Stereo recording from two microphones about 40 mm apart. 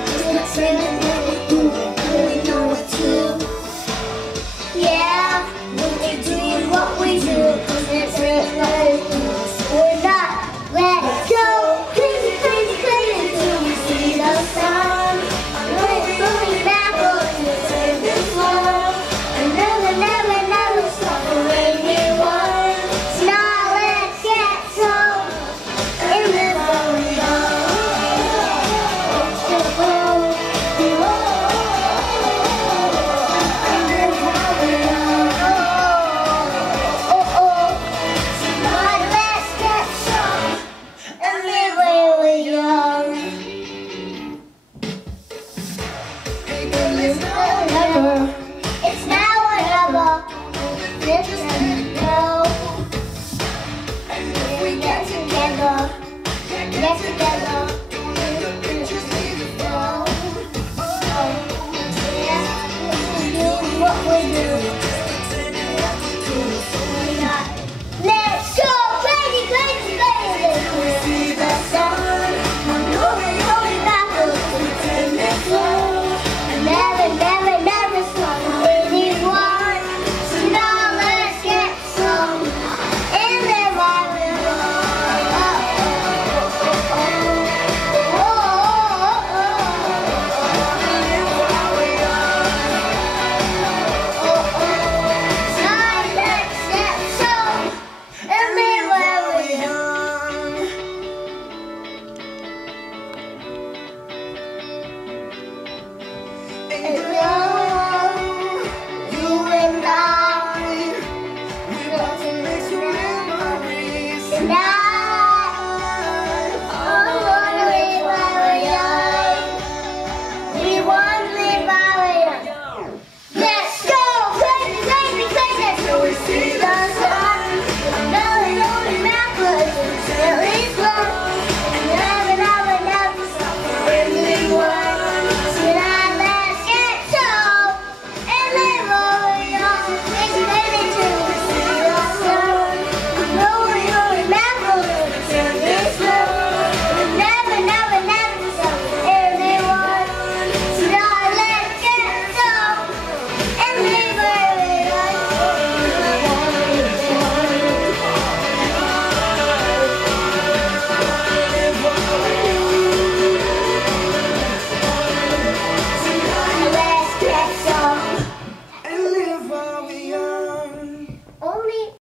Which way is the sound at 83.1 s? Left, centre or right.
Centre.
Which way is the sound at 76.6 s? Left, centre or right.
Centre.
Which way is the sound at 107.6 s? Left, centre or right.
Centre.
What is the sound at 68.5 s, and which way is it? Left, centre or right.
Child singing, centre.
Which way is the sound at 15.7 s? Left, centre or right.
Centre.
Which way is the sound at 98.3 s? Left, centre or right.
Centre.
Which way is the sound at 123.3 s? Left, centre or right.
Centre.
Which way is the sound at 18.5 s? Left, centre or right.
Centre.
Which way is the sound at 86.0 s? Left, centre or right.
Centre.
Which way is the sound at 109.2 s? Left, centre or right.
Centre.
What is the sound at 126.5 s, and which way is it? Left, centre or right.
Music, centre.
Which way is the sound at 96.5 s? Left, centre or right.
Centre.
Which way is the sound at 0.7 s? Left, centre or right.
Centre.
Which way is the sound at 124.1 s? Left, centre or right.
Centre.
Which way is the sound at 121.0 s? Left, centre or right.
Centre.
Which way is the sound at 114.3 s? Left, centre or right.
Centre.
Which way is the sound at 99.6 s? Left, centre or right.
Centre.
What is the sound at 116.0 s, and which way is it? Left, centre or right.
Music, centre.